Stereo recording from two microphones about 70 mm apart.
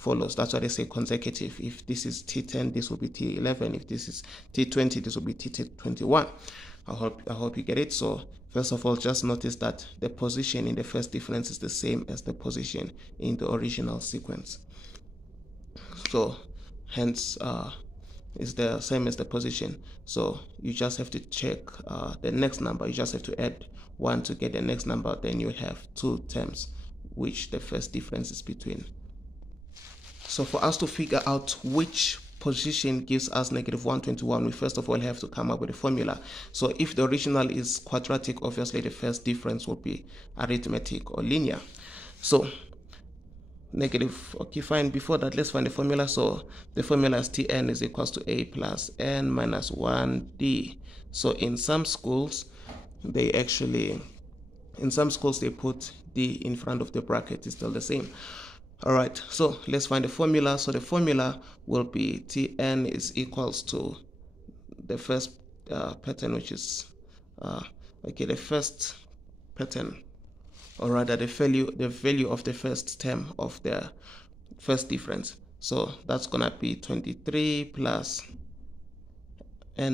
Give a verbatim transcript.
follows. That's why they say consecutive. If this is T ten, this will be T eleven. If this is T twenty, this will be T twenty-one. I hope I hope you get it. So first of all, just notice that the position in the first difference is the same as the position in the original sequence. So hence uh, is the same as the position. So you just have to check uh, the next number. You just have to add one to get the next number. Then you have two terms, which the first difference is between. So for us to figure out which position gives us negative one twenty-one, we first of all have to come up with a formula. So if the original is quadratic, obviously the first difference will be arithmetic or linear. So negative, okay, fine. Before that, let's find the formula. So the formula is Tn is equals to a plus n minus one d. So in some schools, they actually, in some schools, they put d in front of the bracket. It's still the same. All right, so let's find the formula. So the formula will be Tn is equals to the first uh, pattern, which is uh, okay, the first pattern, or rather the value, the value of the first term of the first difference. So that's gonna be twenty-three plus n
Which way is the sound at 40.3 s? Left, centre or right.
Centre.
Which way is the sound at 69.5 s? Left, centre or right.
Centre.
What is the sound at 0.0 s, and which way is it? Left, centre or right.
Speech, left.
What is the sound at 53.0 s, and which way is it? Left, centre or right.
Speech, left.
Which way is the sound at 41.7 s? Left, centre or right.
Right.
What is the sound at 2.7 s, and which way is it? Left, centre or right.
Speech, left.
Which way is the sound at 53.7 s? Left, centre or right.
Left.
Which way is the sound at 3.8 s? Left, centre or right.
Centre.